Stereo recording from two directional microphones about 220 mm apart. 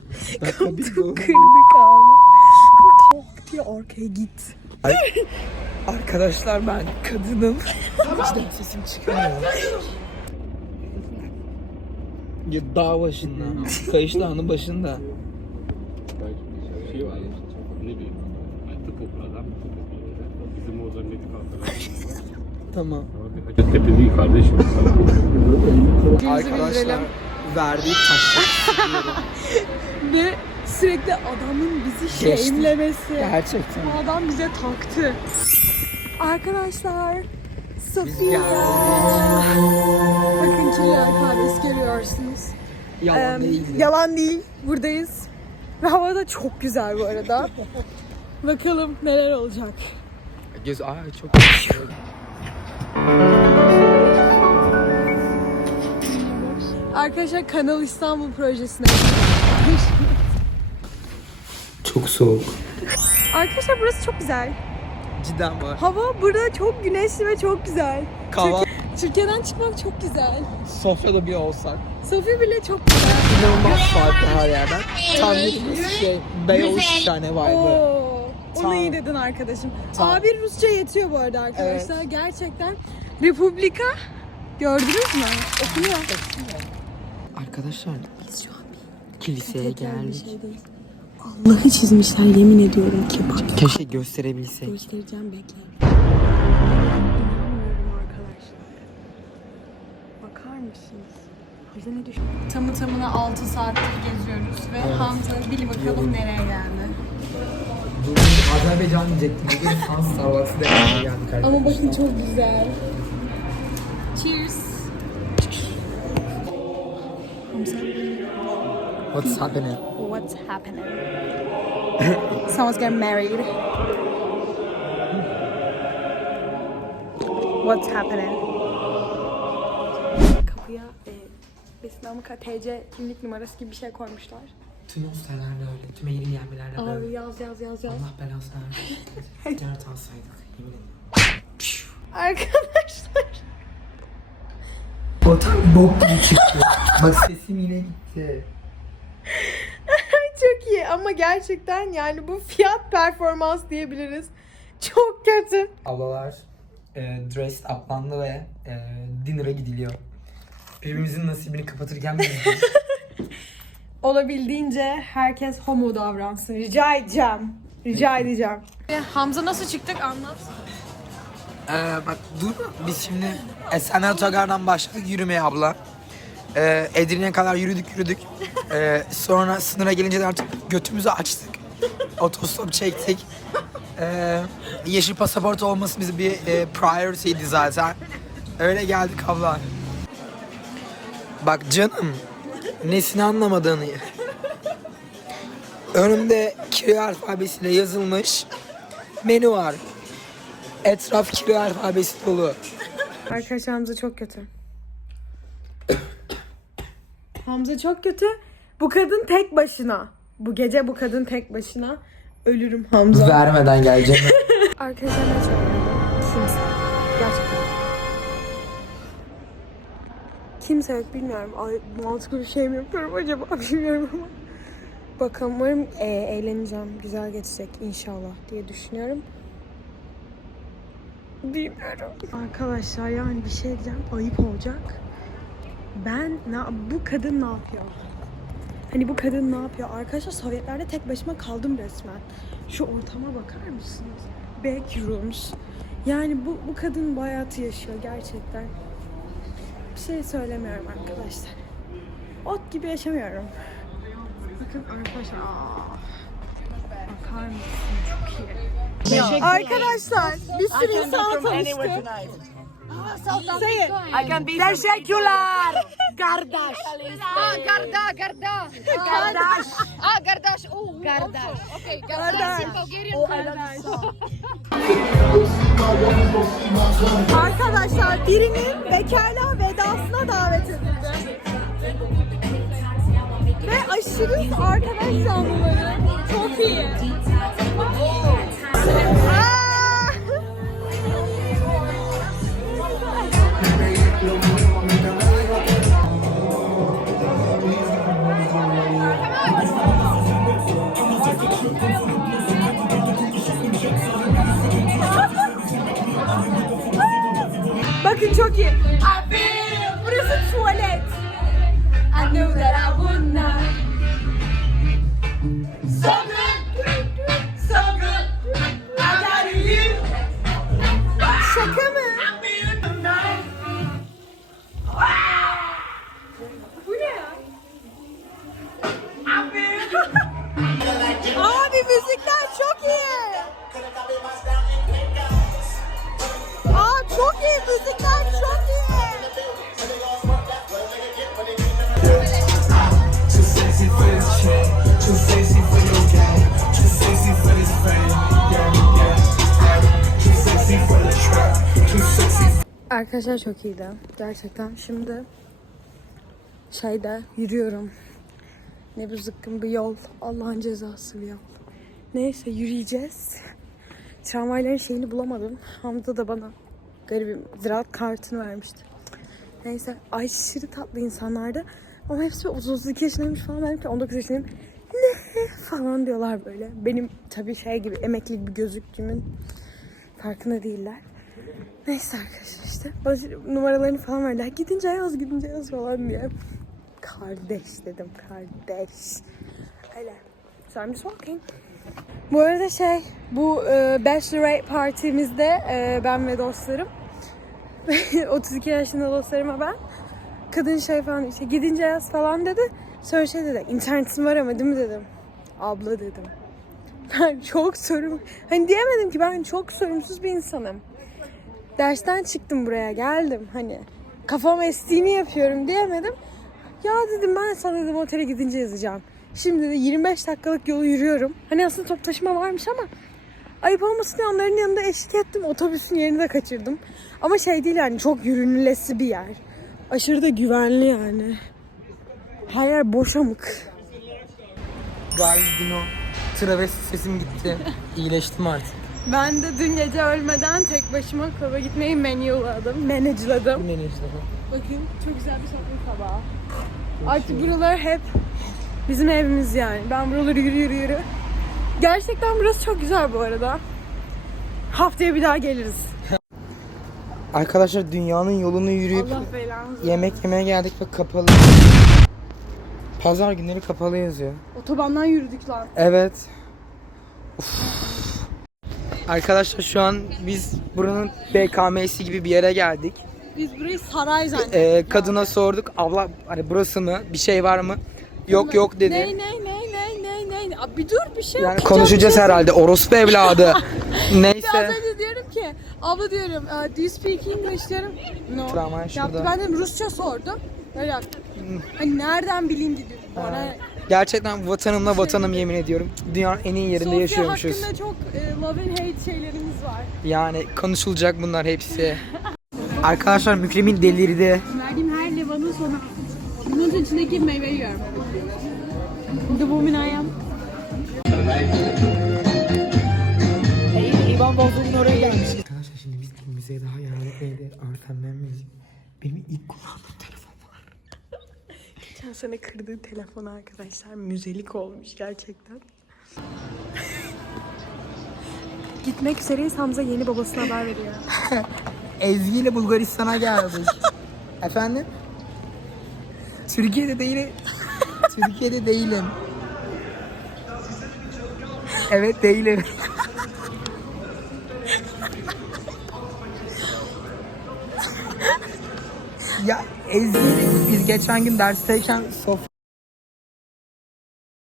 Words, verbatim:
Koltuğu kırdık abi. Tak diye arkaya git. Ay, arkadaşlar ben kadınım. Cidden sesim çıkmıyor. Ya dağ başında, Kayış Dağı'nın başında. Şey var ya, ne bileyim, tıp okulu adam, tıp okulu. Bizim Oğuz'un medikal. Tamam. Hacettepe değil kardeşim. Arkadaşlar verdiği taşları ve sürekli adamın bizi şeyimlemesi. Gerçekten. Bu adam bize taktı. Arkadaşlar Sofia. Bakın Kirya kahvesi görüyorsunuz. Yalan ee, değil. Yalan değil. Buradayız. Ve hava da çok güzel bu arada. Bakalım neler olacak. Göz ay çok güzel. Arkadaşlar Kanal İstanbul projesine çok soğuk. Arkadaşlar burası çok güzel. Cidden var. Hava burada çok güneşli ve çok güzel. Kahvaltı. Türkiye'den çıkmak çok güzel. Sofya'da bile olsak. Sofya bile çok güzel. İnanılmaz farklı her yerden. Tam bir şey, Beyoğlu tane vardı. Onu iyi dedin arkadaşım. A bir Rusça yetiyor bu arada arkadaşlar. Evet. Gerçekten. Republika gördünüz mü? Okunuyor. Arkadaşlar biz şu an bir kiliseye geldik. Allah'ı çizmişler yemin ediyorum ki. Bak. Keşke gösterebilsek. Göstereceğim bekle. İnanmıyorum arkadaşlar. Bakar mısınız? Bize ne düşün? Tamı tamına altı saattir geziyoruz ve evet. Hamza bil bakalım nereye geldi. Azerbaycan diyecektim. Bugün Hans Starbucks'ı demeye geldik arkadaşlar. Ama bakın çok güzel. Cheers. Hamza. What's happening? What's happening? Someone's getting married. What's happening? Kapıya e, Besnamıka T C kimlik numarası gibi bir şey koymuşlar. Tüm o sitelerde öyle, tüm eğilim yermelerde böyle. Abi yaz yaz yaz yaz. Allah belasını versin. Ticaret alsaydık, yemin ederim. Arkadaşlar. Otan bok gibi çıktı. Bak sesim yine gitti. Çok iyi ama gerçekten yani bu fiyat performans diyebiliriz. Çok kötü. Ablalar e, dress uplandı ve e, dinner'a gidiliyor. Birbirimizin nasibini kapatırken olabildiğince herkes homo davransın. Rica edeceğim. Rica Peki. edeceğim. Hamza nasıl çıktık anlat. Ee, bak dur. Biz şimdi Esenler Otogar'dan başladık yürümeye abla. Ee, Edirne'ye kadar yürüdük yürüdük. Ee, sonra sınıra gelince de artık götümüzü açtık. Otostop çektik. Ee, yeşil pasaport olması bizi bir e, priority'ydi zaten. Öyle geldik abla. Bak canım. Nesini anlamadığını. Önümde Kiril alfabesiyle yazılmış menü var. Etraf Kiril alfabesi dolu. Arkadaşlar Hamza çok kötü. Hamza çok kötü. Bu kadın tek başına. Bu gece bu kadın tek başına. Ölürüm Hamza. Vermeden geleceğim. Arkadaşlar ne söylüyorum? Kimse. Gerçekten. Kimse yok bilmiyorum. Ay, mantıklı bir şey mi yapıyorum acaba bilmiyorum ama. Bakalım umarım e, eğleneceğim. Güzel geçecek inşallah diye düşünüyorum. Bilmiyorum. Arkadaşlar yani bir şey diyeceğim. Ayıp olacak. Ben, na, bu kadın ne yapıyor? Hani bu kadın ne yapıyor? Arkadaşlar Sovyetlerde tek başıma kaldım resmen. Şu ortama bakar mısınız? Backrooms. Yani bu, bu kadın bu hayatı yaşıyor gerçekten. Bir şey söylemiyorum arkadaşlar. Ot gibi yaşamıyorum. Bakın arkadaşlar. Aa, bakar mısın? Çok iyi. Arkadaşlar bir sürü insan tanıştık. Say it. I can be teşekkürler. Kardeş. Ah, garda, garda. Kardeş. Ah, kardeş. Oh, kardeş. Okay, kardeş. Bulgarian kardeş. Arkadaşlar birinin bekarlığa vedasına davet edildi. Ve aşırı arkadaş canlıları. Çok iyi. Bakın çok iyi. Burası tuvalet. I knew that I would not. So good, so good. I got you. Şaka mı? Bu ne ya? Abi müzikler çok iyi. Aa çok iyi müzikler çok iyi. Arkadaşlar çok iyiydi gerçekten. Şimdi şeyde yürüyorum. Ne bu zıkkın bir yol. Allah'ın cezası bir yol. Neyse yürüyeceğiz. Tramvayların şeyini bulamadım. Hamza da bana garibim ziraat kartını vermişti. Neyse aşırı tatlı insanlardı. Ama hepsi otuz otuz iki yaşındaymış falan. Ben de on dokuz yaşındayım. Ne falan diyorlar böyle. Benim tabii şey gibi emekli gibi gözüktüğümün farkında değiller. Neyse arkadaşlar işte. Bana numaralarını falan verdiler. Gidince yaz gidince yaz falan diye. Kardeş dedim kardeş. Öyle. So I'm just walking. Bu arada şey, bu e, Bachelorette partimizde e, ben ve dostlarım, otuz iki yaşında dostlarıma ben, kadın şey falan işte gidince yaz falan dedi. Sonra şey dedi, internetin var ama değil mi dedim. Abla dedim. Ben çok sorum, hani diyemedim ki ben çok sorumsuz bir insanım. Dersten çıktım buraya geldim hani kafam estiğini yapıyorum diyemedim. Ya dedim ben sana dedim otele gidince yazacağım. Şimdi de yirmi beş dakikalık yolu yürüyorum. Hani aslında top taşıma varmış ama ayıp olmasın diye onların yanında eşlik ettim. Otobüsün yerini de kaçırdım. Ama şey değil yani çok yürünülesi bir yer. Aşırı da güvenli yani. Her yer boşamık. Galiba dün o travesti sesim gitti. İyileştim artık. Ben de dün gece ölmeden tek başıma klaba gitmeyi menüladım. Manageladım. Manageladım. Bakın çok güzel bir shopping tabağı. Artık buralar hep bizim evimiz yani. Ben buraları yürü yürü yürü. Gerçekten burası çok güzel bu arada. Haftaya bir daha geliriz. Arkadaşlar dünyanın yolunu yürüyüp yemek yemeye geldik ve kapalı. Pazar günleri kapalı yazıyor. Otobandan yürüdük lan. Evet. Uf. Arkadaşlar şu an biz buranın B K M'si gibi bir yere geldik. Biz burayı saray zannettik. Ee, kadına yani. Sorduk. Abla hani burası mı? Bir şey var mı? Yok Bunlar, yok dedi. Ne ne ne ne ne ne? Abi bir dur bir şey. Yani konuşacağız şey herhalde. Orospu evladı. Neyse. Az önce diyorum ki abla diyorum do you speak English diyorum. No. Tramvay yaptı. Ben dedim Rusça sordum. Öyle yaptı. Hani nereden bileyim dedim. Bana... Gerçekten vatanımla vatanım yemin ediyorum. Dünyanın en iyi yerinde Sofya yaşıyormuşuz. Sofya hakkında çok e, love and hate şeylerimiz var. Yani konuşulacak bunlar hepsi. Arkadaşlar Mükremin delirdi. Verdiğim her levanın sonu. Bunun içindeki meyveyi yiyorum. The woman I am. Hey, İvan Bozdoğlu'nun oraya gelmiş. Arkadaşlar şimdi biz müzeye daha geldik. Neydi? Artem'den müzik. Benim ilk kullandığım telefon var. Geçen sene kırdığı telefon arkadaşlar. Müzelik olmuş gerçekten. Gitmek üzereyiz. Hamza yeni babasına haber veriyor. Ezgi ile Bulgaristan'a geldik. Efendim? Türkiye'de değilim. Türkiye'de değilim. Evet değilim. Ya Ezgi biz geçen gün dersteyken sof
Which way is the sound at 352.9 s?
15° left (ahead or behind).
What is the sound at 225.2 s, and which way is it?
Speech, 15° left (ahead or behind).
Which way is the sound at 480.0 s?
20° left (ahead or behind).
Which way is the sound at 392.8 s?
15° left (ahead or behind).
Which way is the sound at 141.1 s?
Centre (ahead or behind).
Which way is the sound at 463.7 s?
5° left (ahead or behind).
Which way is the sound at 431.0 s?
45° left (ahead or behind).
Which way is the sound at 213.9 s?
45° left (ahead or behind).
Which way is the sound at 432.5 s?
20° left (ahead or behind).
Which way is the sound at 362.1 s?
5° left (ahead or behind).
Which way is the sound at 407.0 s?
20° left (ahead or behind).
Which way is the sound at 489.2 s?
15° left (ahead or behind).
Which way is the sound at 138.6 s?
40° left (ahead or behind).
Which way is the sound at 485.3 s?
20° left (ahead or behind).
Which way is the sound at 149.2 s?
Centre (ahead or behind).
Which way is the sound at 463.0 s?
40° left (ahead or behind).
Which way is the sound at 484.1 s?
5° left (ahead or behind).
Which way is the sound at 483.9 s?
20° left (ahead or behind).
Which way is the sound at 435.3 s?
5° left (ahead or behind).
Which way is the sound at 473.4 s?
25° left (ahead or behind).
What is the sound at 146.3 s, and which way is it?
Snicker, 25° left (ahead or behind).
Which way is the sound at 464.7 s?
10° right (ahead or behind).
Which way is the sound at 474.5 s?
5° left (ahead or behind).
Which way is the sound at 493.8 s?
Centre (ahead or behind).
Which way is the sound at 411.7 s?
15° left (ahead or behind).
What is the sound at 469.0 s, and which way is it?
Speech, centre (ahead or behind).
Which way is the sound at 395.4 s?
15° left (ahead or behind).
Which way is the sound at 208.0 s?
10° left (ahead or behind).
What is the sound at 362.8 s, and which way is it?
A woman's voice, 15° left (ahead or behind).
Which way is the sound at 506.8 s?
45° left (ahead or behind).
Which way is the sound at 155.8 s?
15° left (ahead or behind).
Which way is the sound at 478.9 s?
20° left (ahead or behind).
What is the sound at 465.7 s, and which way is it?
Speech, 10° left (ahead or behind).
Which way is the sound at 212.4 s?
45° left (ahead or behind).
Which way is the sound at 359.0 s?
20° left (ahead or behind).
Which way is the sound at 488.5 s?
Centre (ahead or behind).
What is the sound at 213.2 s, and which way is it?
Speech, 20° left (ahead or behind).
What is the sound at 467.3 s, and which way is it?
Snort, 10° left (ahead or behind).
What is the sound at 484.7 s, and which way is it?
A woman's voice, 20° left (ahead or behind).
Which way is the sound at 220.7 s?
10° left (ahead or behind).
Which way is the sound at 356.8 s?
15° left (ahead or behind).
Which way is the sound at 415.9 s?
15° left (ahead or behind).